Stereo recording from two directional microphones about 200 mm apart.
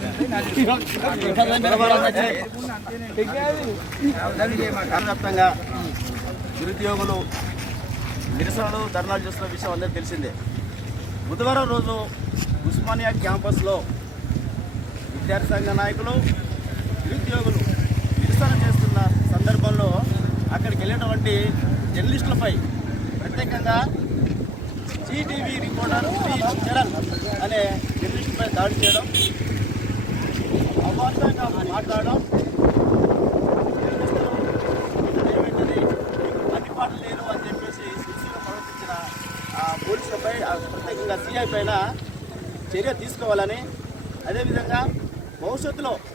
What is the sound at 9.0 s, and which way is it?
Speech, 5° left (ahead or behind).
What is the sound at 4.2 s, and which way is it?
Speech, 5° left (ahead or behind).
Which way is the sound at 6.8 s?
Centre (ahead or behind).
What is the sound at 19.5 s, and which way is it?
Speech, centre (ahead or behind).